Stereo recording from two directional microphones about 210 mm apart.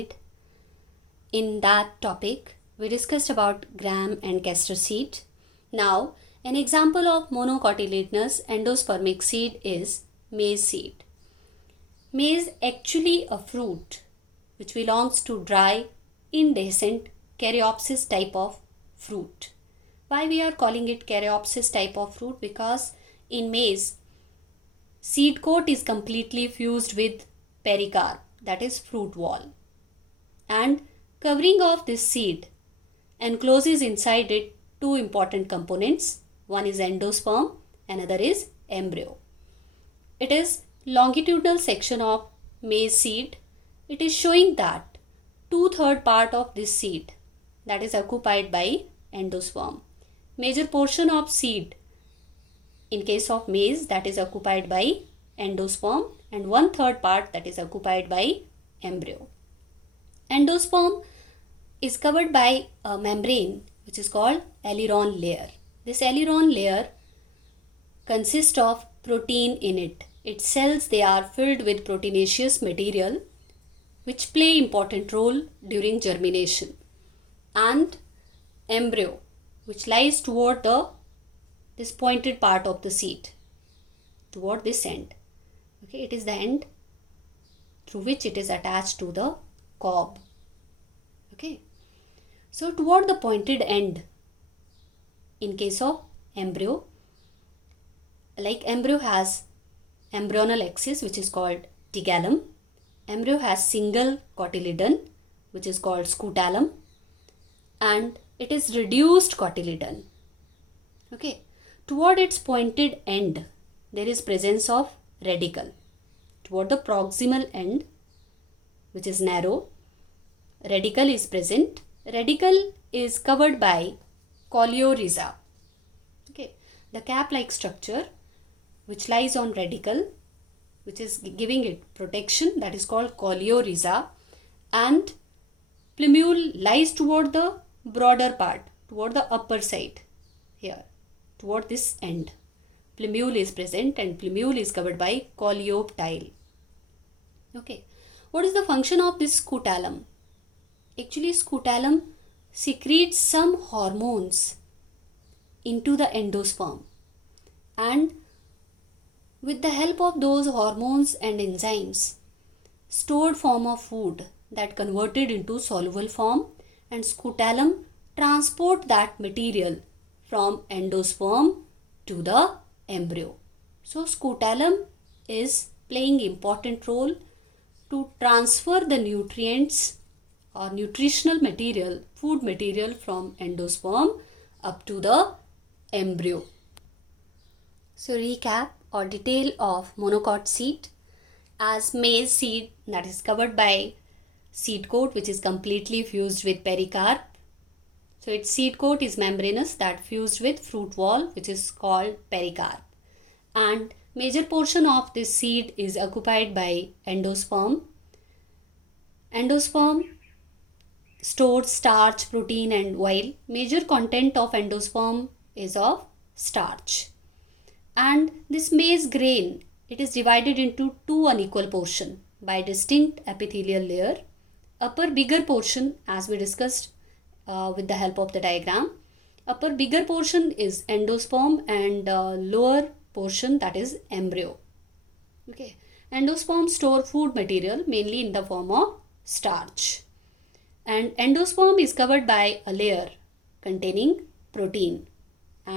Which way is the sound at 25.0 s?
30° right (ahead or behind).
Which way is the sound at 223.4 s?
35° right (ahead or behind).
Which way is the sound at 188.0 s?
20° right (ahead or behind).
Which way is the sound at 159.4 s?
30° right (ahead or behind).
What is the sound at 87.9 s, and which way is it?
A woman's voice, 35° right (ahead or behind).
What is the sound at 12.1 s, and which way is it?
A woman's voice, 30° right (ahead or behind).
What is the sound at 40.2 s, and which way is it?
Speech, 30° right (ahead or behind).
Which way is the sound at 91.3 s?
30° right (ahead or behind).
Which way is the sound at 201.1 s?
35° right (ahead or behind).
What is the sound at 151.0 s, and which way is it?
Speech, 30° right (ahead or behind).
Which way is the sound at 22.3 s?
30° right (ahead or behind).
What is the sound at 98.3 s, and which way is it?
A woman's voice, 30° right (ahead or behind).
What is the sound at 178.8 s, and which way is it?
A woman's voice, 30° right (ahead or behind).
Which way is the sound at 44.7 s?
30° right (ahead or behind).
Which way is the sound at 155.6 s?
30° right (ahead or behind).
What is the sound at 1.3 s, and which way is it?
Speech, 25° right (ahead or behind).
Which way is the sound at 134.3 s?
25° right (ahead or behind).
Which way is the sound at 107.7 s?
30° right (ahead or behind).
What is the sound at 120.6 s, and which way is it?
A woman's voice, 30° right (ahead or behind).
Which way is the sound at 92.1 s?
30° right (ahead or behind).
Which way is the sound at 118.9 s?
30° right (ahead or behind).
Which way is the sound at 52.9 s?
30° right (ahead or behind).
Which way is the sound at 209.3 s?
35° right (ahead or behind).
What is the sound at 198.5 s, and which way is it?
Speech, 30° right (ahead or behind).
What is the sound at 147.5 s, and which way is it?
Speech, 30° right (ahead or behind).